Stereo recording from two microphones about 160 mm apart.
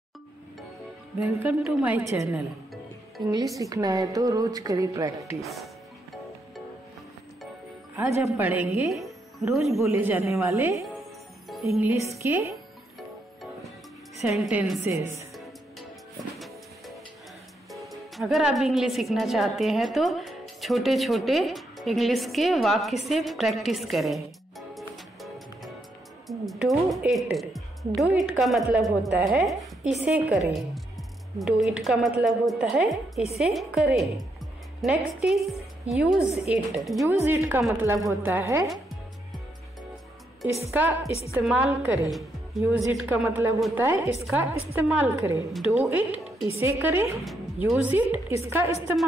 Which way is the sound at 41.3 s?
5° right (ahead or behind).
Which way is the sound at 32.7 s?
Centre (ahead or behind).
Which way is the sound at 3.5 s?
20° right (ahead or behind).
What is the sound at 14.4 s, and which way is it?
A woman's voice, 5° right (ahead or behind).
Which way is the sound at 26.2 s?
Centre (ahead or behind).